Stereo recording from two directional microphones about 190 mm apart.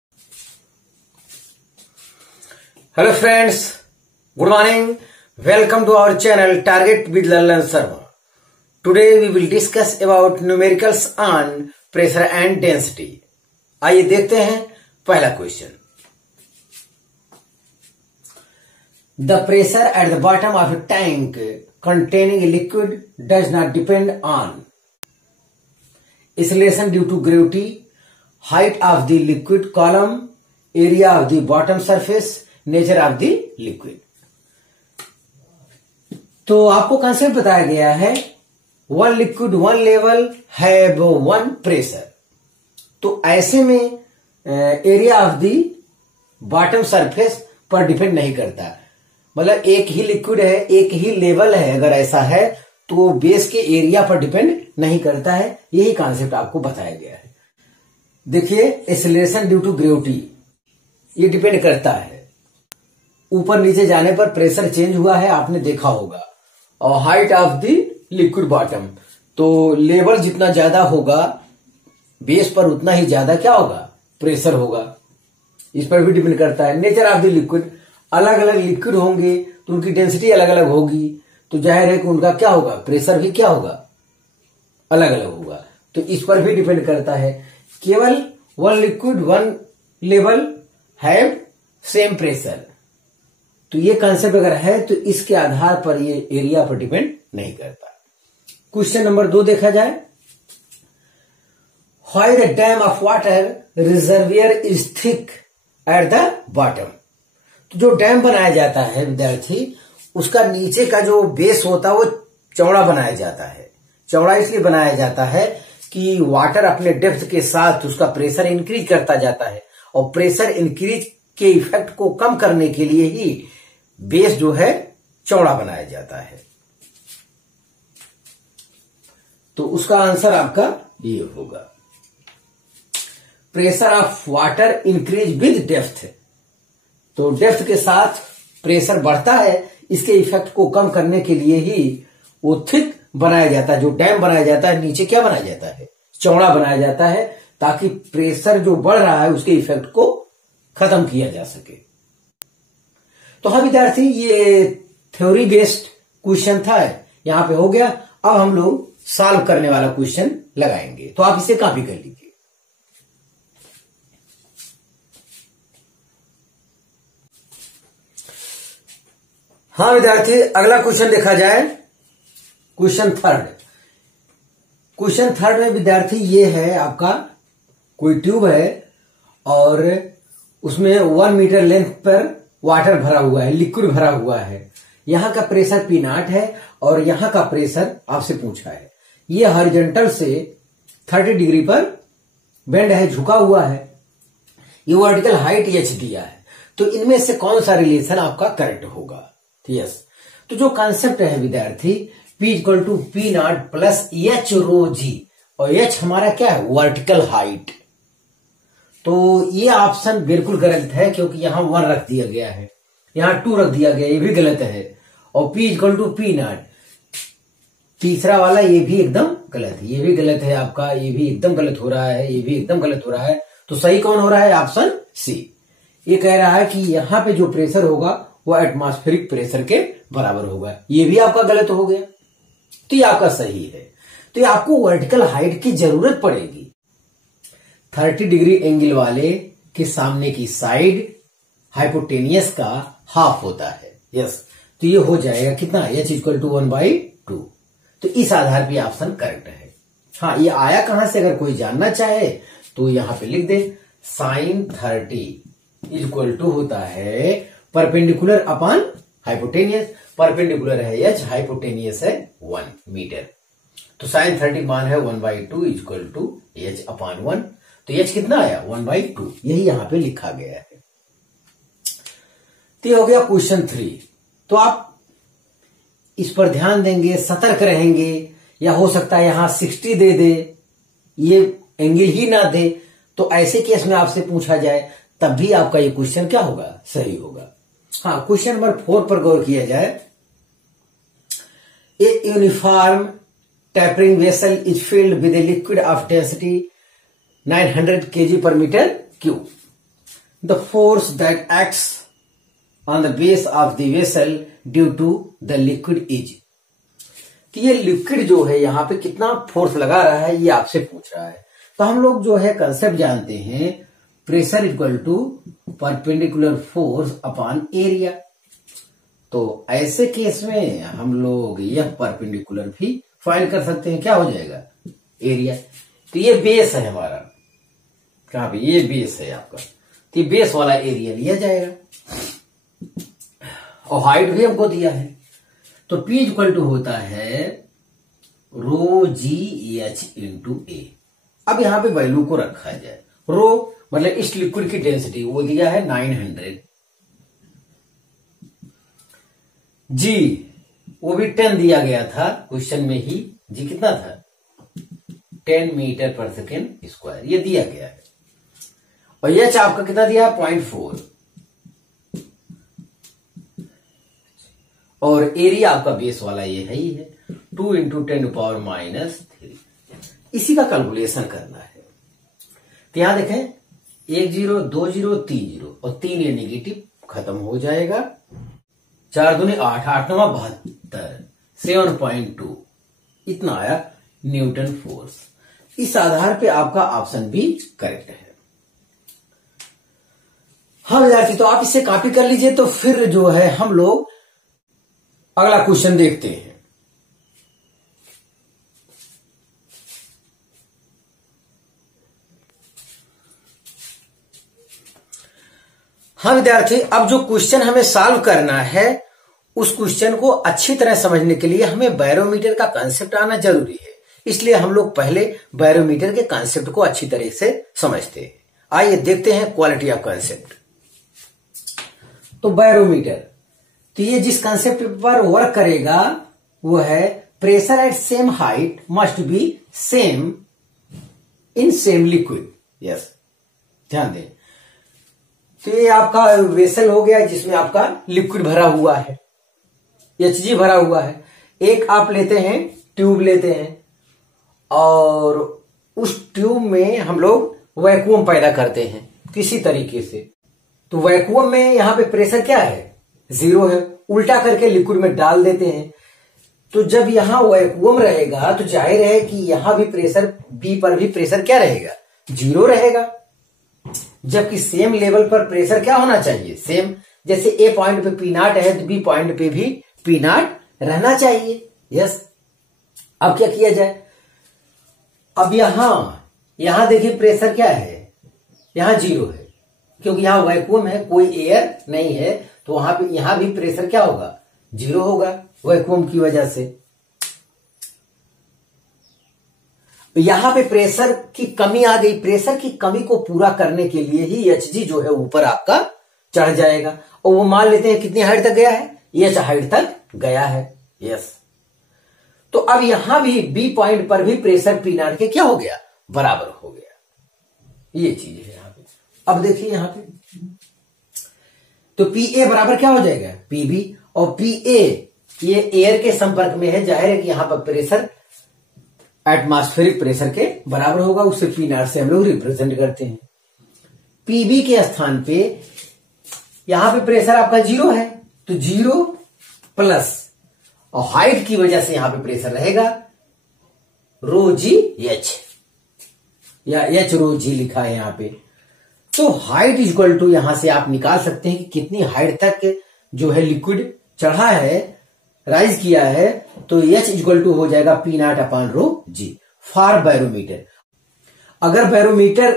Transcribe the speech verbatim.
Hello friends, good morning. Welcome to our channel Target with Learn Server. Today we will discuss about numericals on pressure and density. आइए देखते हैं पहला question. The pressure at the bottom of a tank containing a liquid does not depend on acceleration due to gravity, height of the liquid column, area of the bottom surface, nature of the liquid. तो आपको concept बताया गया है one liquid one level have one pressure. तो ऐसे में area of the bottom surface पर depend नहीं करता. मतलब एक ही लिक्विड है, एक ही लेवल है, अगर ऐसा है तो बेस के एरिया पर डिपेंड नहीं करता है. यही कॉन्सेप्ट आपको बताया गया है. देखिए, एक्सेलरेशन ड्यू टू ग्रेविटी ये डिपेंड करता है. ऊपर नीचे जाने पर प्रेशर चेंज हुआ है, आपने देखा होगा. और height of the liquid bottom, तो लेवल जितना ज्यादा होगा बेस पर उतना ही ज्यादा क्या होगा, प्रेशर होगा. इस पर भी डिपेंड करता है. नेचर ऑफ द लिक्विड, अलग अलग लिक्विड होंगे तो उनकी डेंसिटी अलग अलग होगी, तो जाहिर है कि उनका क्या होगा, प्रेशर भी क्या होगा, अलग अलग होगा. तो इस पर भी डिपेंड करता है. केवल one liquid one level have same pressure, तो ये कंसेप्ट अगर है तो इसके आधार पर ये एरिया पर डिपेंड नहीं करता. क्वेश्चन नंबर दो देखा जाए. Why the dam of water reservoir is thick at the bottom. तो जो डैम बनाया जाता है विद्यार्थी, उसका नीचे का जो बेस होता है वो चौड़ा बनाया जाता है. चौड़ा इसलिए बनाया जाता है कि वाटर अपने डेप्थ के साथ उसका प्रेशर इंक्रीज करता जाता है, और प्रेशर इंक्रीज के इफेक्ट को कम करने के लिए ही बेस जो है चौड़ा बनाया जाता है. तो उसका आंसर आपका ये होगा. Pressure of water increase with depth. तो डेप्थ के साथ प्रेशर बढ़ता है, इसके इफेक्ट को कम करने के लिए ही वो थिक बनाया जाता है. जो डैम बनाया जाता है नीचे क्या बनाया जाता है, चौड़ा बनाया जाता है, ताकि प्रेशर जो बढ़ रहा है उसके इफेक्ट को खत्म किया जा सके. तो हाँ विद्यार्थी, ये थ्योरी बेस्ड क्वेश्चन था, यहां पे हो गया. अब हम लोग सॉल्व करने वाला क्वेश्चन लगाएंगे, तो आप इसे कॉपी कर लीजिए. हाँ विद्यार्थी, अगला क्वेश्चन देखा जाए. Question third. क्वेश्चन थर्ड में विद्यार्थी ये है आपका, कोई ट्यूब है और उसमें वन मीटर लेंथ पर वाटर भरा हुआ है, लिक्विड भरा हुआ है. यहां का प्रेशर पी नॉट है और यहां का प्रेशर आपसे पूछा है. ये हॉरिजॉन्टल से थर्टी डिग्री पर बेंड है, झुका हुआ है. ये वर्टिकल हाइट एच दिया है. तो इनमें से कौन सा रिलेशन आपका करेक्ट होगा. यस, तो जो कॉन्सेप्ट है विद्यार्थी, P equal to P not plus H रो जी, और एच हमारा क्या है, वर्टिकल हाइट. तो ये ऑप्शन बिल्कुल गलत है, क्योंकि यहां वन रख दिया गया है, यहां टू रख दिया गया, ये भी गलत है. और P equal to P not, तीसरा वाला ये भी एकदम गलत है, ये भी गलत है आपका, ये भी एकदम गलत हो रहा है, ये भी एकदम गलत हो रहा है. तो सही कौन हो रहा है, ऑप्शन सी. ये कह रहा है कि यहां पे जो प्रेशर होगा वो एटमॉस्फेरिक प्रेशर के बराबर होगा. ये भी आपका गलत हो गया. तो ये आपका सही है. तो ये आपको वर्टिकल हाइट की जरूरत पड़ेगी. थर्टी डिग्री एंगल वाले के सामने की साइड हाइपोटेनियस का हाफ होता है. यस, तो ये हो जाएगा कितना, H equal to one by two. तो इस आधार पे ऑप्शन करेक्ट है. हाँ, ये आया कहां से अगर कोई जानना चाहे तो यहां पे लिख दे, साइन थर्टी इक्वल टू होता है परपेंडिकुलर अपॉन हाइपोटेनियस. परपेंडिकुलर है एच, हाइपोटेनियस है वन मीटर. तो साइन थर्टी मान है one by two equal to H upon one. तो एच कितना आया, वन बाई टू. यही यहां पे लिखा गया है. तो हो गया क्वेश्चन थ्री. तो आप इस पर ध्यान देंगे, सतर्क रहेंगे, या हो सकता है यहां सिक्सटी दे दे, ये एंगल ही ना दे, तो ऐसे केस में आपसे पूछा जाए तब भी आपका ये क्वेश्चन क्या होगा, सही होगा. हाँ, क्वेश्चन नंबर फोर पर गौर किया जाए. A uniform tapering vessel is filled with a liquid of density nine hundred kilograms per meter cube. The force that acts on the base of the vessel due to the liquid is. तो ये liquid जो है यहाँ पे कितना force लगा रहा है ये आपसे पूछ रहा है। तो हम लोग जो है कंसेप्ट जानते हैं, pressure equal to perpendicular force upon area. तो ऐसे केस में हम लोग यह परपेंडिकुलर भी फाइंड कर सकते हैं। क्या हो जाएगा? एरिया। तो ये बेस है हमारा, कहां पे? ये बेस है आपका, तो ये बेस वाला एरिया लिया जाएगा और हाइट भी हमको दिया है। तो P इक्वल टू होता है रो जी एच इंटू ए। अब यहां पे वैल्यू को रखा जाए। रो मतलब इस लिक्विड की डेंसिटी वो दिया है नाइन हंड्रेड, जी वो भी टेन दिया गया था क्वेश्चन में ही। जी कितना था? टेन मीटर पर सेकेंड स्क्वायर, ये दिया गया है। और एच आपका कितना दिया? Point four. और एरिया आपका बेस वाला ये है ही है, two into ten power minus three. इसी का कैलकुलेशन करना है। तो यहां देखें, एक जीरो, दो जीरो, तीन जीरो और तीन ये निगेटिव खत्म हो जाएगा। चार दूनी आठ, आठ नवा बहत्तर, सेवन पॉइंट टू इतना आया न्यूटन फोर्स। इस आधार पे आपका ऑप्शन भी करेक्ट है। हाँ विद्यार्थी, तो आप इसे कॉपी कर लीजिए। तो फिर जो है हम लोग अगला क्वेश्चन देखते हैं। हाँ विद्यार्थी, अब जो क्वेश्चन हमें सॉल्व करना है उस क्वेश्चन को अच्छी तरह समझने के लिए हमें बैरोमीटर का कांसेप्ट आना जरूरी है। इसलिए हम लोग पहले बैरोमीटर के कांसेप्ट को अच्छी तरह से समझते हैं। आइए देखते हैं क्वालिटी ऑफ कांसेप्ट। तो बैरोमीटर, तो ये जिस कांसेप्ट पर वर्क करेगा वो है pressure at same height must be same in same liquid. Yes, ध्यान दें। तो ये आपका वेसल हो गया जिसमें आपका लिक्विड भरा हुआ है, एच जी भरा हुआ है। एक आप लेते हैं ट्यूब लेते हैं और उस ट्यूब में हम लोग वैक्यूम पैदा करते हैं किसी तरीके से। तो वैक्यूम में यहां पे प्रेशर क्या है? जीरो है। उल्टा करके लिक्विड में डाल देते हैं। तो जब यहां वैक्यूम रहेगा तो जाहिर है कि यहां भी प्रेशर, बी पर भी प्रेशर क्या रहेगा? जीरो रहेगा। जबकि सेम लेवल पर प्रेशर क्या होना चाहिए? सेम। जैसे ए पॉइंट पे पी नॉट है तो बी पॉइंट पे भी पी नॉट रहना चाहिए। यस। अब क्या किया जाए? अब यहां यहां देखिए प्रेशर क्या है? यहां जीरो है क्योंकि यहां वैक्यूम है, कोई एयर नहीं है। तो वहां पे यहां भी प्रेशर क्या होगा? जीरो होगा वैक्यूम की वजह से। यहां पे प्रेशर की कमी आ गई। प्रेशर की कमी को पूरा करने के लिए ही एच जी जो है ऊपर आपका चढ़ जाएगा। और वो मान लेते हैं कितनी हाइट तक गया है? एच हाइट तक गया है। यस। तो अब यहां भी बी पॉइंट पर भी प्रेशर पी नॉट के क्या हो गया? बराबर हो गया। ये चीज है यहां पे। अब देखिए यहां पे तो पी ए बराबर क्या हो जाएगा? P B. और पी ए ये एयर के संपर्क में है, जाहिर है कि यहां पर प्रेशर एटमॉस्फेरिक प्रेशर के बराबर होगा। उससे पी नॉट से हम लोग रिप्रेजेंट करते हैं। पीबी के स्थान पे यहां पे प्रेशर आपका जीरो है तो जीरो प्लस और हाइट की वजह से यहां पे प्रेशर रहेगा रो जी एच या एच रो जी लिखा है यहां पे। तो हाइट इक्वल टू यहां से आप निकाल सकते हैं कि कितनी हाइट तक जो है लिक्विड चढ़ा है, राइज किया है। तो एच इक्वल टू हो जाएगा P not upon rho ji for barometer. अगर बैरोमीटर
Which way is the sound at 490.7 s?
Centre (ahead or behind).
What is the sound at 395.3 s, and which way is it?
Speech, 30° right (ahead or behind).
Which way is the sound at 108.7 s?
25° right (ahead or behind).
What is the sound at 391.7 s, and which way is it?
Speech, 25° right (ahead or behind).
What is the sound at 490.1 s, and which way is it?
Speech, 15° right (ahead or behind).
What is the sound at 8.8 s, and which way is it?
Speech, centre (ahead or behind).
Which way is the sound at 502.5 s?
Centre (ahead or behind).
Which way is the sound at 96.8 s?
35° right (ahead or behind).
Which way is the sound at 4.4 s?
Centre (ahead or behind).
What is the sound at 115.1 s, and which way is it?
Speech, 20° right (ahead or behind).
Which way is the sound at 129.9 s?
30° right (ahead or behind).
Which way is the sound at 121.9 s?
10° right (ahead or behind).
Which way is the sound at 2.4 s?
Centre (ahead or behind).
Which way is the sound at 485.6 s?
5° right (ahead or behind).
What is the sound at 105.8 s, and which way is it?
Speech, 45° right (ahead or behind).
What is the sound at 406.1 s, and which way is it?
Speech, centre (ahead or behind).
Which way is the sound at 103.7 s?
45° right (ahead or behind).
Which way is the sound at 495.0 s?
Centre (ahead or behind).